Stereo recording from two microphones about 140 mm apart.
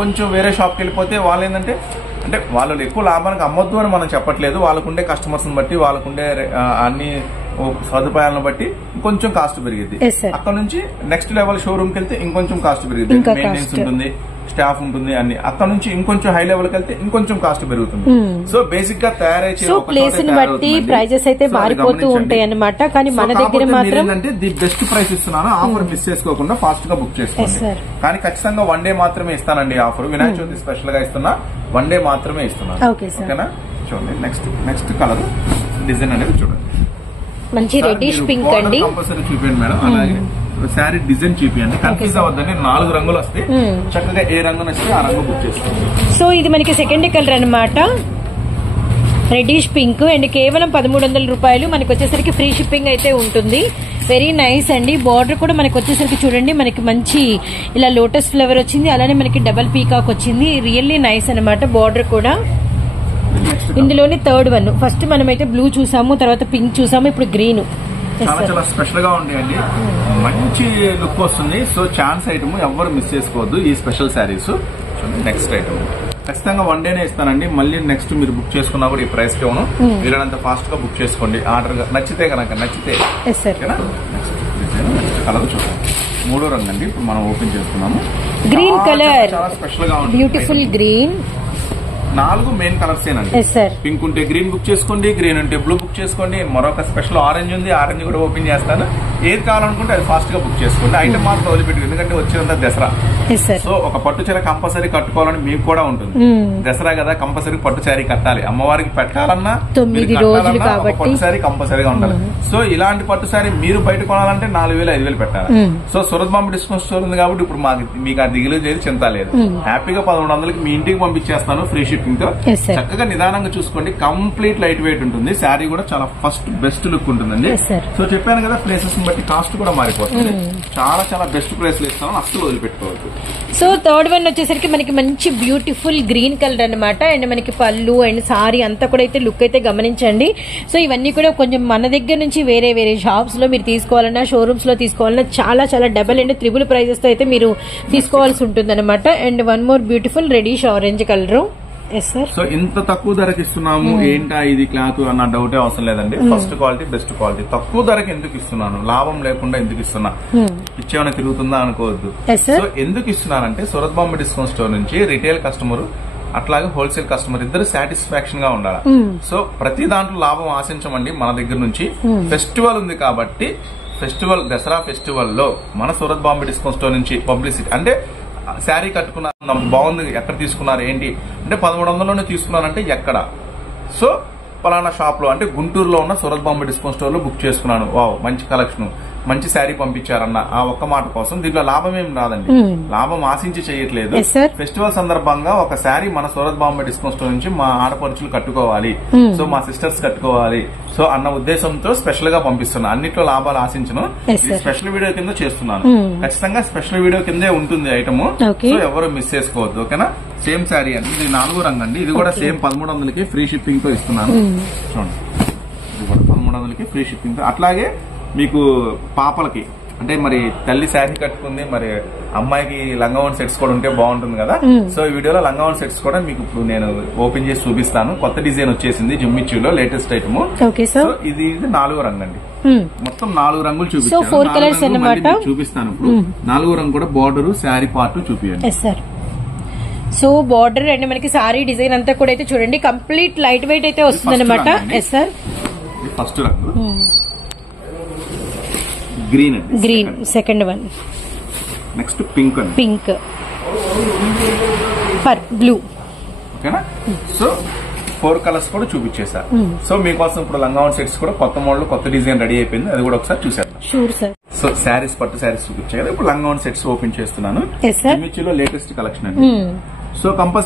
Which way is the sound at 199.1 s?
Centre (ahead or behind).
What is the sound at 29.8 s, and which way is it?
A woman's voice, centre (ahead or behind).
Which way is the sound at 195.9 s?
20° right (ahead or behind).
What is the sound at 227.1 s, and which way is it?
Speech, centre (ahead or behind).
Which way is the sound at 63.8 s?
5° right (ahead or behind).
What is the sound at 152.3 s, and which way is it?
Speech, 10° right (ahead or behind).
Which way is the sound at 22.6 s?
Centre (ahead or behind).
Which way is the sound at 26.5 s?
10° right (ahead or behind).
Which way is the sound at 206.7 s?
10° right (ahead or behind).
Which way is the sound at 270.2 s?
10° right (ahead or behind).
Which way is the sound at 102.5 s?
Centre (ahead or behind).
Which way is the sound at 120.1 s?
20° right (ahead or behind).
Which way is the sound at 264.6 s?
Centre (ahead or behind).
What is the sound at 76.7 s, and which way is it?
Speech, 30° right (ahead or behind).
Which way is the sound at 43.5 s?
10° right (ahead or behind).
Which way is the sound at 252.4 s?
Centre (ahead or behind).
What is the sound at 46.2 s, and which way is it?
A woman's voice, 10° right (ahead or behind).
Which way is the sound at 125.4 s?
5° left (ahead or behind).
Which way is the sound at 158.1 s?
20° right (ahead or behind).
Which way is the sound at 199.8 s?
15° right (ahead or behind).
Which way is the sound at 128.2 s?
25° left (ahead or behind).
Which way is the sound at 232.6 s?
Centre (ahead or behind).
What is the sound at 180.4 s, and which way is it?
A man's voice, centre (ahead or behind).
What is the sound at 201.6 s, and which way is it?
A man's voice, centre (ahead or behind).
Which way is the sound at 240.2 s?
Centre (ahead or behind).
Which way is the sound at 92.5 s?
15° right (ahead or behind).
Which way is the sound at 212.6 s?
25° right (ahead or behind).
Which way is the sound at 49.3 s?
5° right (ahead or behind).